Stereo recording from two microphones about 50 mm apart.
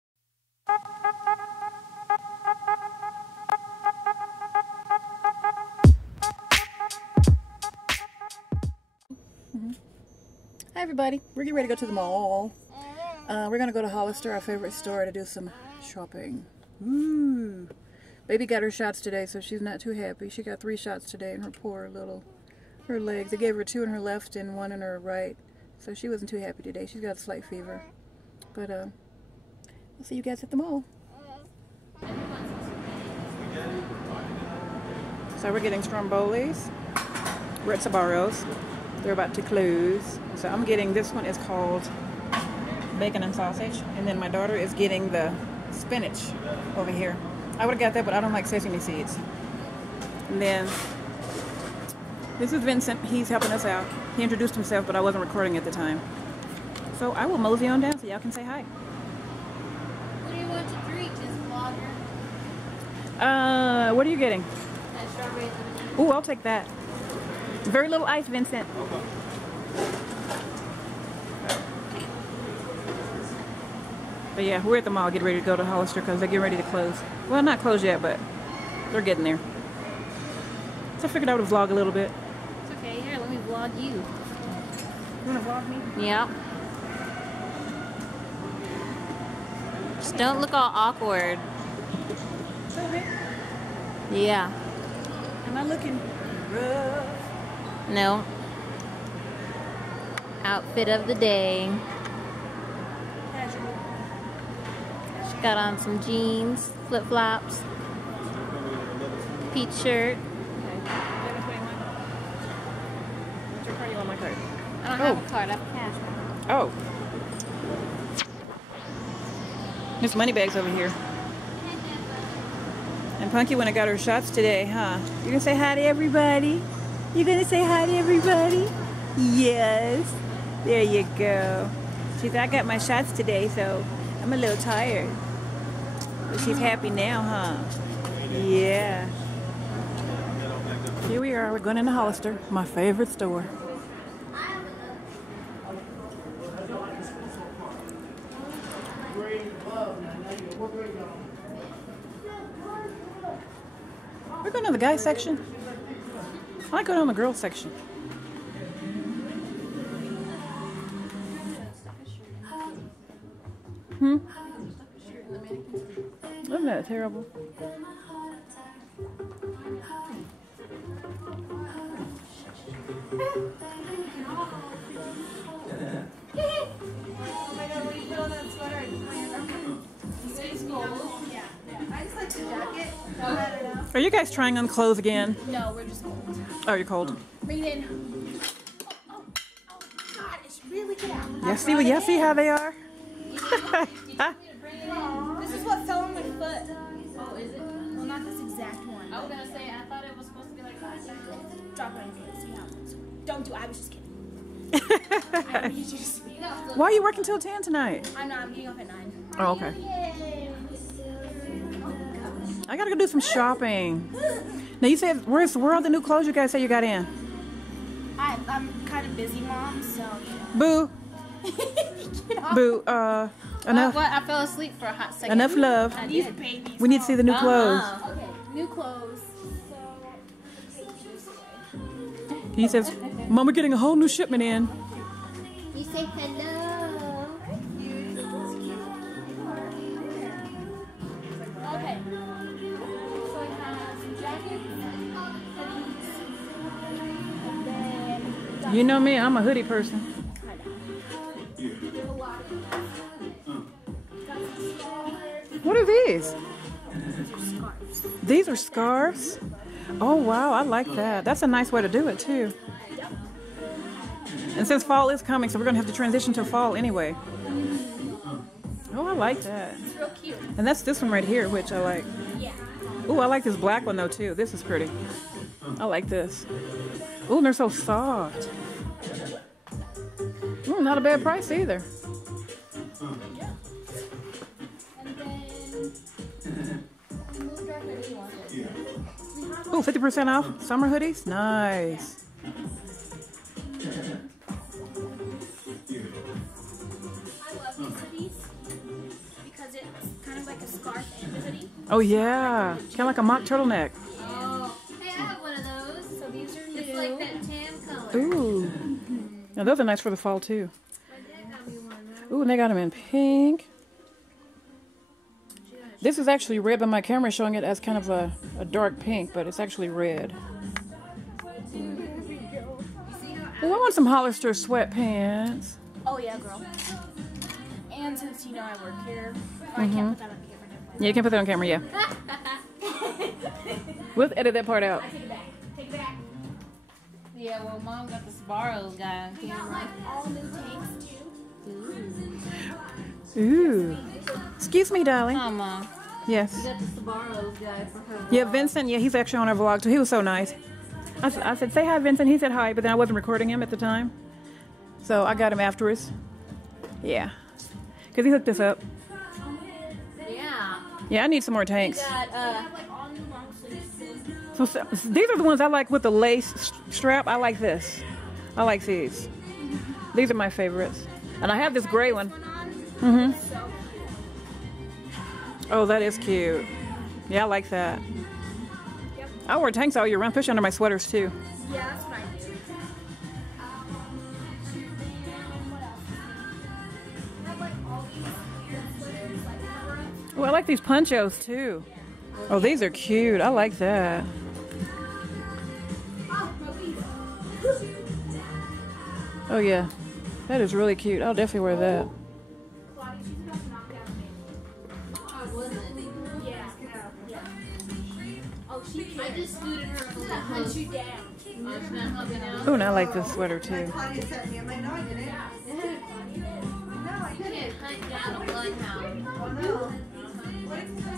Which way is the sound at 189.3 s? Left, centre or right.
Left.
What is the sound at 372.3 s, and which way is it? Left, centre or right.
Music, centre.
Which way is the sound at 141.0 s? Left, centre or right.
Centre.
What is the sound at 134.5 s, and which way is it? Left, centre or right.
A woman's voice, centre.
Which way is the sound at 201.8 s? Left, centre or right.
Left.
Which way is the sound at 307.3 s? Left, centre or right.
Left.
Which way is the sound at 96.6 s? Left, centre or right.
Centre.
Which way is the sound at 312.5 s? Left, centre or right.
Centre.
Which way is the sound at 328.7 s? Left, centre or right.
Centre.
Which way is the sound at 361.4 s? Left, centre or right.
Centre.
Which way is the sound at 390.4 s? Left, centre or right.
Right.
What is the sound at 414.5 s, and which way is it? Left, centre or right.
Speech, centre.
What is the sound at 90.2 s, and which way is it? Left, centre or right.
Speech, centre.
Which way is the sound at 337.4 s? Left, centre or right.
Right.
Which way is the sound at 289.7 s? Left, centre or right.
Centre.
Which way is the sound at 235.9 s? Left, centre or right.
Right.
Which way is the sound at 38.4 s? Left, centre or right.
Centre.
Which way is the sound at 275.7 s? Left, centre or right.
Centre.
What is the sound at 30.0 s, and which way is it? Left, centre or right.
Speech, centre.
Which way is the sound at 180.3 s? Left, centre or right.
Centre.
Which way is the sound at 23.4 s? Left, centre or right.
Centre.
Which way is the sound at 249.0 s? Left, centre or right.
Centre.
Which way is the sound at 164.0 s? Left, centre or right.
Right.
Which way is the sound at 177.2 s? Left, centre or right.
Centre.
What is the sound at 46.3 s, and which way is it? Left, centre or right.
Speech, right.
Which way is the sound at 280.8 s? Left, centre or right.
Right.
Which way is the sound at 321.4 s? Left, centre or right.
Left.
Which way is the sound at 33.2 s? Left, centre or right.
Centre.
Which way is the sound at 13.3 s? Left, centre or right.
Centre.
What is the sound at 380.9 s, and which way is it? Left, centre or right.
Music, centre.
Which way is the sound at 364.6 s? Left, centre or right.
Right.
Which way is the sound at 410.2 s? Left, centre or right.
Centre.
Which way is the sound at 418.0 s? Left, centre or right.
Centre.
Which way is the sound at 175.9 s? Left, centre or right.
Centre.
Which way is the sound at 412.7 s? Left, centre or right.
Right.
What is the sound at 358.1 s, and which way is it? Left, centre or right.
Speech, right.